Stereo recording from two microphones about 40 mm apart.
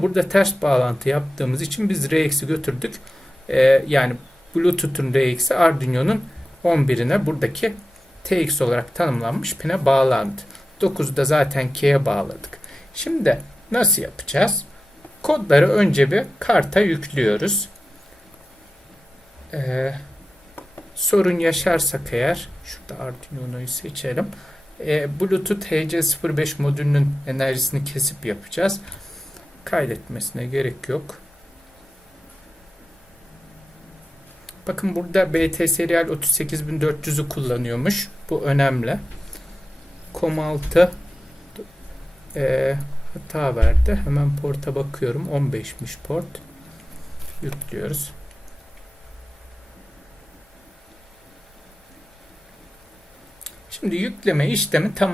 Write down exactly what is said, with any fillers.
Burada ters bağlantı yaptığımız için biz R X'i götürdük. Ee, yani Bluetooth'un R X'i Arduino'nun on birine buradaki T X olarak tanımlanmış pine bağlandı. dokuzu da zaten K'ye bağladık. Şimdi nasıl yapacağız? Kodları önce bir karta yüklüyoruz. Ee, sorun yaşarsak eğer, şurada Arduino'yu seçelim. Ee, Bluetooth H C sıfır beş modülünün enerjisini kesip yapacağız. Kaydetmesine gerek yok. Bakın burada B T Serial otuz sekiz bin dört yüz'ü kullanıyormuş. Bu önemli. COM altı e, hata verdi. Hemen porta bakıyorum. on beş'miş port. Yüklüyoruz. Şimdi yükleme işlemi tamam.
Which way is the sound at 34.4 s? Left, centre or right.
Centre.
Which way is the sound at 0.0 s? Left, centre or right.
Centre.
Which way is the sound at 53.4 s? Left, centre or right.
Centre.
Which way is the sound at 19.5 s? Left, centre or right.
Centre.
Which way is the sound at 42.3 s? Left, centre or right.
Centre.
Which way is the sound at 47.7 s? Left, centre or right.
Centre.